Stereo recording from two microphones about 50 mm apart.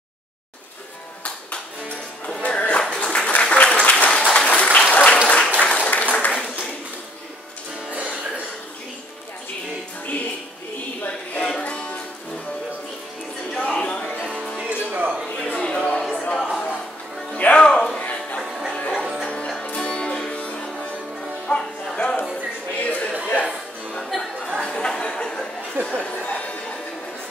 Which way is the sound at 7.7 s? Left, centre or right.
Right.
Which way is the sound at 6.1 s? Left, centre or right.
Left.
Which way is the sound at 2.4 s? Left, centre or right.
Left.